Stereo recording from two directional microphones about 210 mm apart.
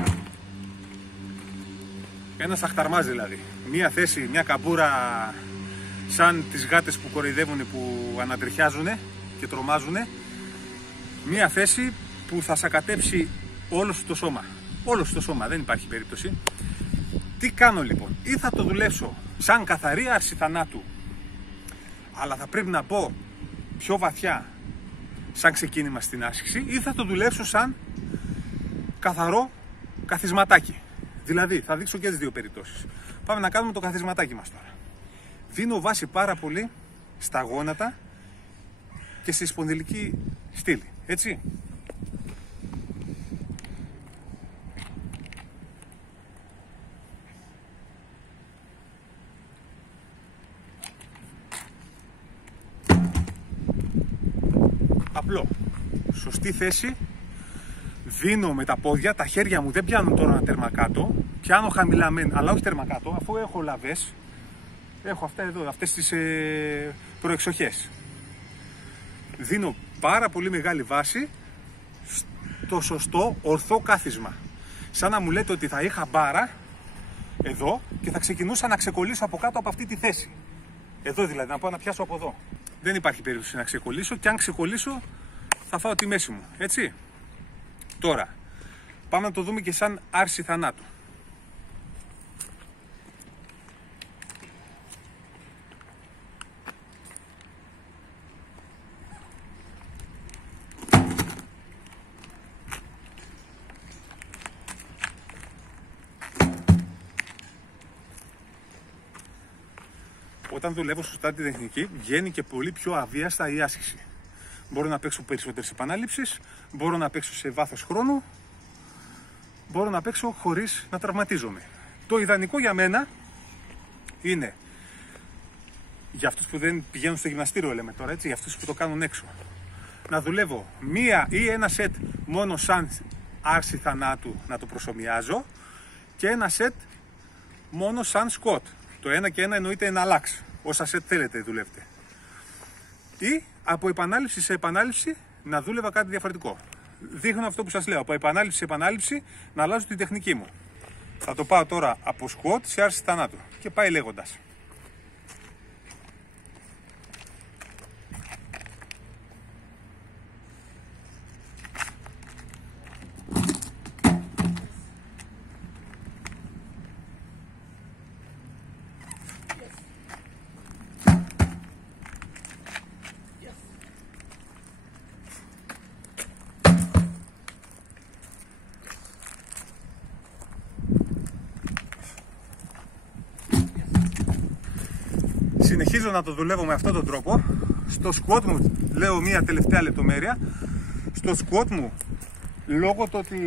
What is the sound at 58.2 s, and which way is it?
Speech, centre (ahead or behind).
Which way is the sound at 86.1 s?
Centre (ahead or behind).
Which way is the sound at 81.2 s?
Centre (ahead or behind).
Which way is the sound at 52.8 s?
20° left (ahead or behind).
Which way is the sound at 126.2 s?
10° right (ahead or behind).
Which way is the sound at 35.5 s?
5° left (ahead or behind).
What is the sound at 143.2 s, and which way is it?
Speech, 5° left (ahead or behind).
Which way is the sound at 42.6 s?
Centre (ahead or behind).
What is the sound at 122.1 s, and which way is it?
Speech, 10° right (ahead or behind).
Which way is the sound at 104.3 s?
Centre (ahead or behind).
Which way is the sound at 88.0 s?
Centre (ahead or behind).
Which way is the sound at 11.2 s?
5° right (ahead or behind).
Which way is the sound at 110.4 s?
Centre (ahead or behind).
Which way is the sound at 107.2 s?
5° left (ahead or behind).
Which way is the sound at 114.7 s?
Centre (ahead or behind).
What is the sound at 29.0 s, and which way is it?
Speech, centre (ahead or behind).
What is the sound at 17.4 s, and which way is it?
Speech, centre (ahead or behind).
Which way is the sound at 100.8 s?
15° left (ahead or behind).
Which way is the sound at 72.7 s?
Centre (ahead or behind).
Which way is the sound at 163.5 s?
Centre (ahead or behind).